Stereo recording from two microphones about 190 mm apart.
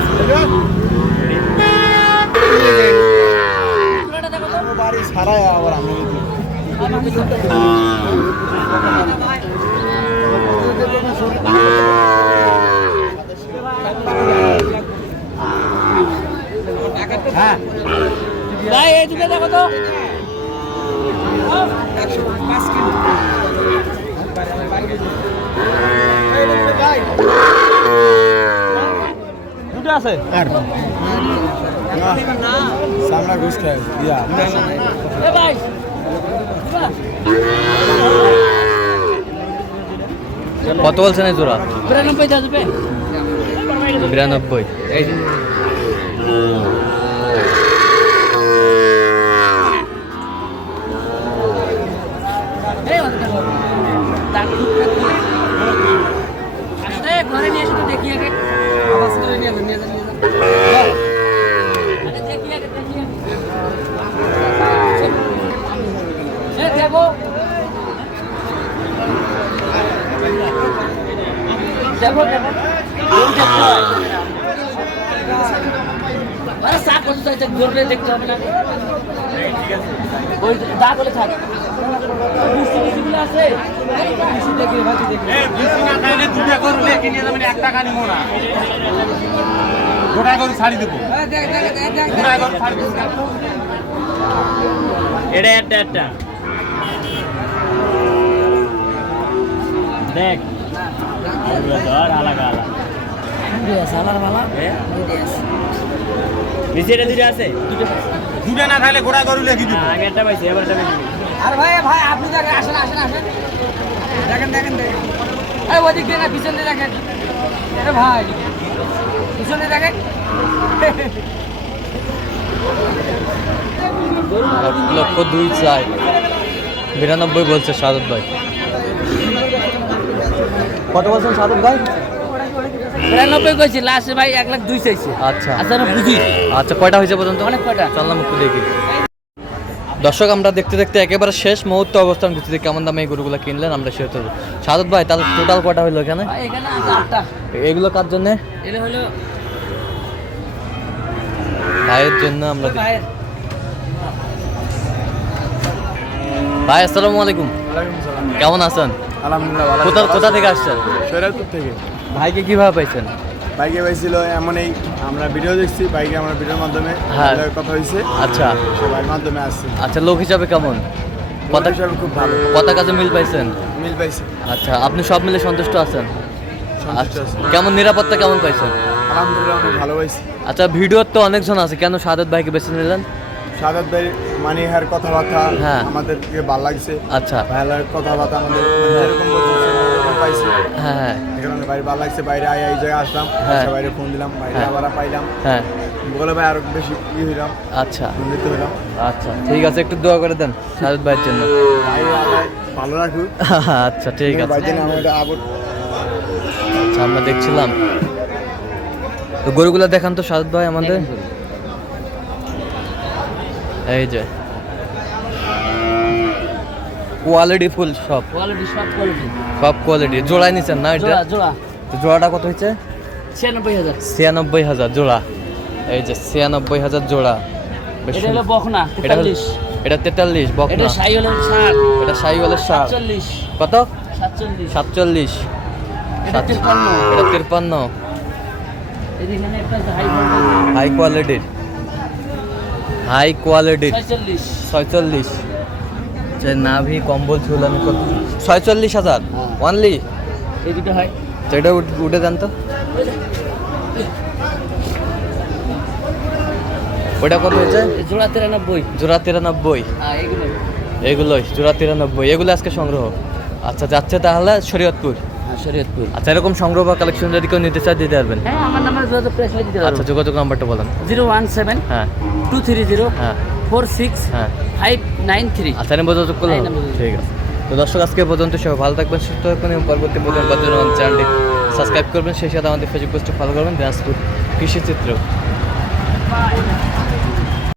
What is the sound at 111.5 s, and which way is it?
Speech, 20° right (ahead or behind).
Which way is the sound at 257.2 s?
5° right (ahead or behind).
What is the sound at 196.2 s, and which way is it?
A man's voice, 10° right (ahead or behind).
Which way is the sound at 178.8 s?
50° right (ahead or behind).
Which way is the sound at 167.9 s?
5° right (ahead or behind).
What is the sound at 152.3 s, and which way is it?
Speech, 10° right (ahead or behind).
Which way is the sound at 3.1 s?
10° right (ahead or behind).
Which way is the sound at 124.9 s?
Centre (ahead or behind).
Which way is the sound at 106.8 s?
45° left (ahead or behind).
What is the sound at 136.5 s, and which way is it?
Speech, 10° right (ahead or behind).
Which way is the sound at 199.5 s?
10° right (ahead or behind).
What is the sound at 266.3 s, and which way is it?
Speech, 10° right (ahead or behind).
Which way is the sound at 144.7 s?
Centre (ahead or behind).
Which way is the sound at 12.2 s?
35° right (ahead or behind).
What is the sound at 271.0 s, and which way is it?
Speech, 15° right (ahead or behind).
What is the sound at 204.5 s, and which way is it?
Speech, 35° left (ahead or behind).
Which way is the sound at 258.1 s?
50° right (ahead or behind).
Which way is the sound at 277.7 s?
20° right (ahead or behind).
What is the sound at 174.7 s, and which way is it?
Speech, centre (ahead or behind).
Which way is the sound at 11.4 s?
30° right (ahead or behind).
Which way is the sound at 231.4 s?
50° right (ahead or behind).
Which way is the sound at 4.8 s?
40° left (ahead or behind).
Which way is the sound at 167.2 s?
5° right (ahead or behind).